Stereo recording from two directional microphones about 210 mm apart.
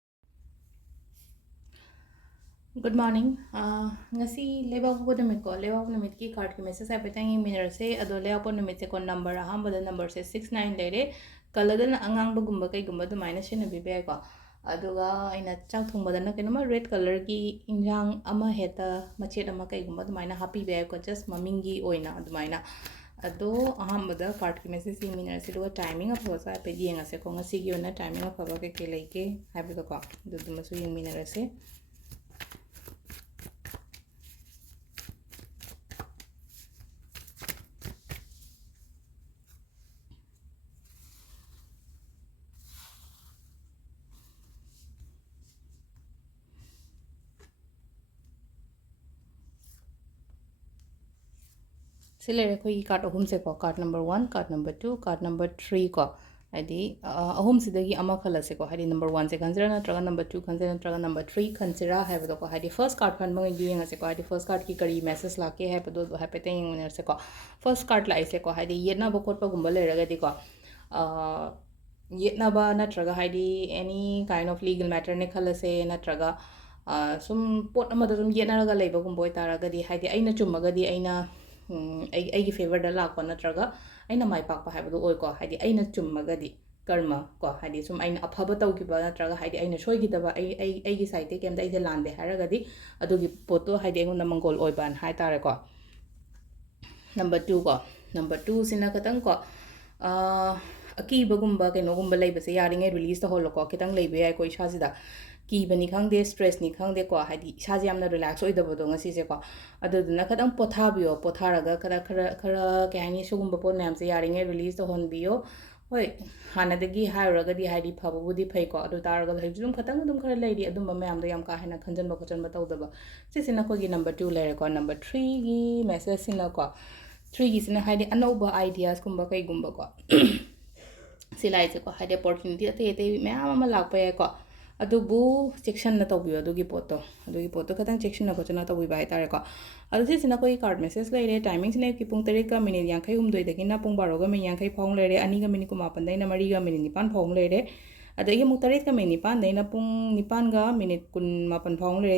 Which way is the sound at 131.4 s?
35° right (ahead or behind).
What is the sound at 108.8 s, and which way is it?
A woman's voice, 40° right (ahead or behind).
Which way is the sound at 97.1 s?
30° right (ahead or behind).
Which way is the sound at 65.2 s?
30° right (ahead or behind).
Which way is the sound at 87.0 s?
30° right (ahead or behind).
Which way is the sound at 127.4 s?
35° right (ahead or behind).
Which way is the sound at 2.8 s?
30° right (ahead or behind).